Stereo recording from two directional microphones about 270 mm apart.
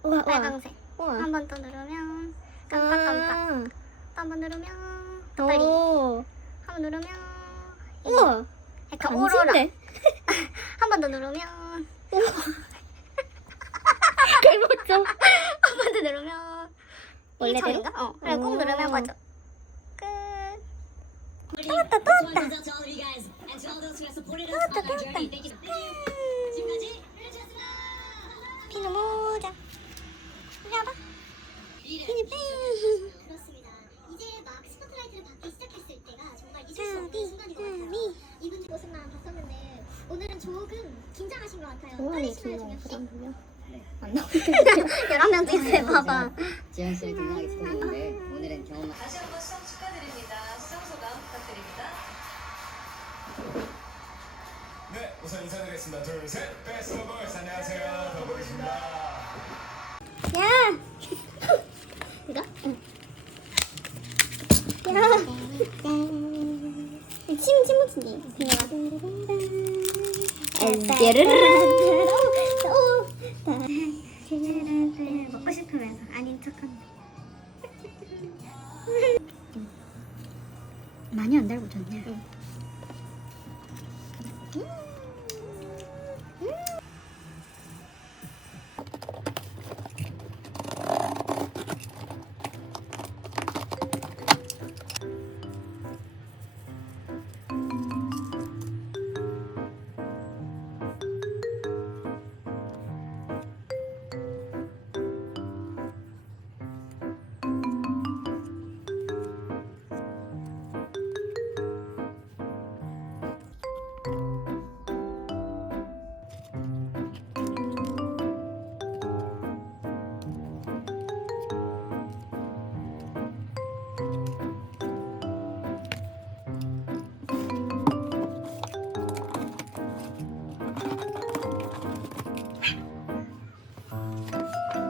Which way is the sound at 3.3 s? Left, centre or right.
Right.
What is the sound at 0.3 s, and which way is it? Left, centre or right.
A woman's voice, centre.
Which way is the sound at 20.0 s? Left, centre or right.
Centre.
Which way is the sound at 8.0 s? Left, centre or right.
Right.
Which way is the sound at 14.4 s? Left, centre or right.
Right.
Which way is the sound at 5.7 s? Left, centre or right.
Right.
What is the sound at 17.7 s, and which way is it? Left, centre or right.
A woman's voice, centre.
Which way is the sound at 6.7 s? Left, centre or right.
Centre.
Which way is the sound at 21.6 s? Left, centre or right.
Centre.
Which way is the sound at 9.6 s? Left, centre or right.
Right.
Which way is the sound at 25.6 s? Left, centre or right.
Centre.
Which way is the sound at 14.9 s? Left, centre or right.
Centre.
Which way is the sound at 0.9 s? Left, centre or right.
Right.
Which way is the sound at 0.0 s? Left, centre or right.
Right.